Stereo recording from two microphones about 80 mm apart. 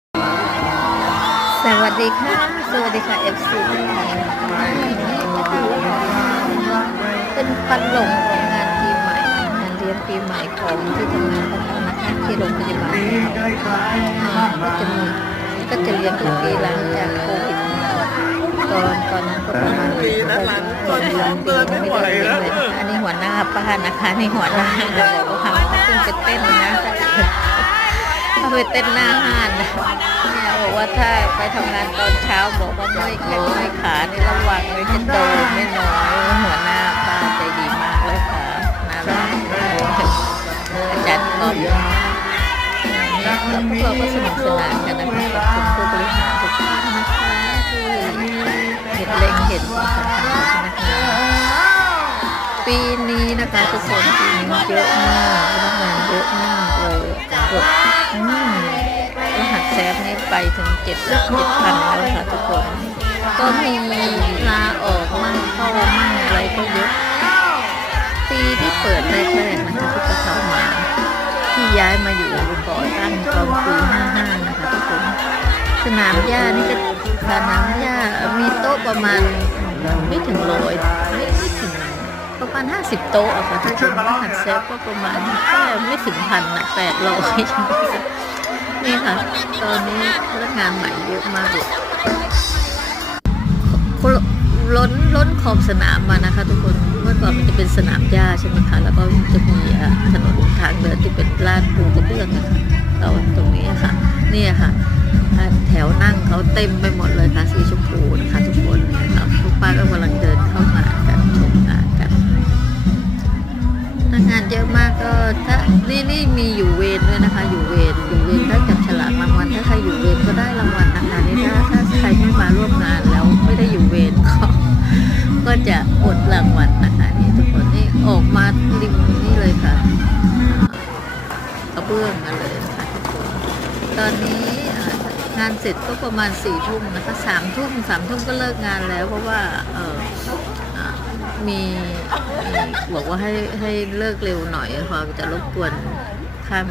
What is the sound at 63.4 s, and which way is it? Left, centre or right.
Music, centre.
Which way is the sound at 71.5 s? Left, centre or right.
Centre.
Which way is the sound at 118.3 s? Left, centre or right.
Centre.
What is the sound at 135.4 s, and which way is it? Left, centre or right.
Speech, centre.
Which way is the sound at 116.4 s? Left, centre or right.
Centre.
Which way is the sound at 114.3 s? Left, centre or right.
Centre.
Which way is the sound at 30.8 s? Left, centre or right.
Centre.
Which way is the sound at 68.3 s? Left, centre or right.
Centre.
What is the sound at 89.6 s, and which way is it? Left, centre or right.
Speech, centre.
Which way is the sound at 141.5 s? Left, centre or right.
Centre.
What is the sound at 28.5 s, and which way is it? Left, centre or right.
Speech, centre.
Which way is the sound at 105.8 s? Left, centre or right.
Centre.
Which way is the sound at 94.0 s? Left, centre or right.
Centre.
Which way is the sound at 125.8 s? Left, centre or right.
Centre.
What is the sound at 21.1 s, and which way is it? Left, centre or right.
Speech, right.